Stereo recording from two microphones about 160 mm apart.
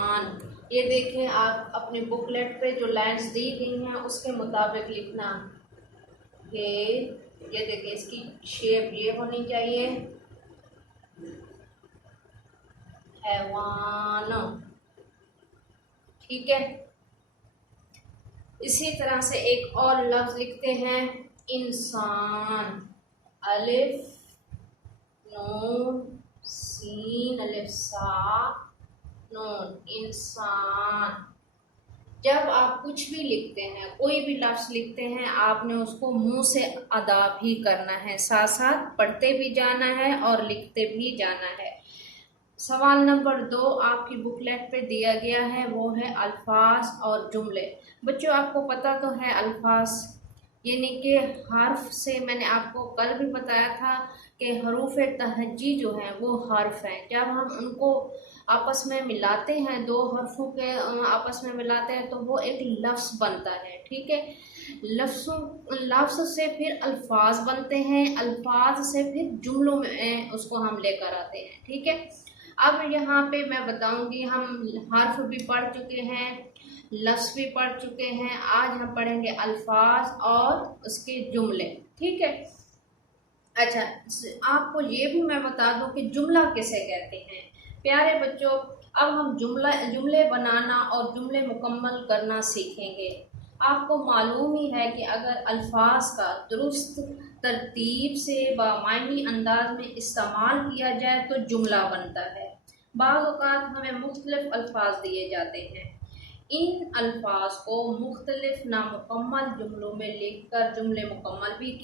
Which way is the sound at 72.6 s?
60° right (ahead or behind).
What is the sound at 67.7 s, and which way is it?
A woman's voice, 65° right (ahead or behind).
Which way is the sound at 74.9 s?
60° right (ahead or behind).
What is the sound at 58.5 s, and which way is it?
A woman's voice, 60° right (ahead or behind).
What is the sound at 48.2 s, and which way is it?
A woman's voice, 65° right (ahead or behind).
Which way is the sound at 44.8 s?
65° right (ahead or behind).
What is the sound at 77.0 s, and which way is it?
A woman's voice, 65° right (ahead or behind).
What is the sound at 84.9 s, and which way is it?
A woman's voice, 65° right (ahead or behind).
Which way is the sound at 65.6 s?
60° right (ahead or behind).